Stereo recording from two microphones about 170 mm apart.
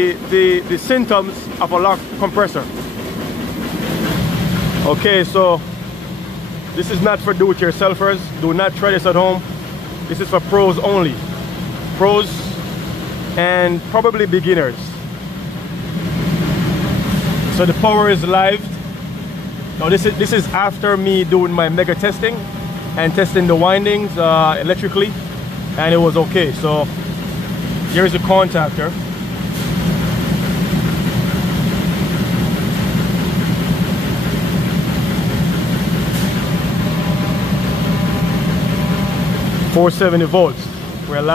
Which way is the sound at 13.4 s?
20° left (ahead or behind).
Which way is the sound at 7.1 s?
20° left (ahead or behind).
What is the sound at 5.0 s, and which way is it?
Speech, 20° left (ahead or behind).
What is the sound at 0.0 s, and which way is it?
Speech, 15° left (ahead or behind).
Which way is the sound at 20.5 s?
15° left (ahead or behind).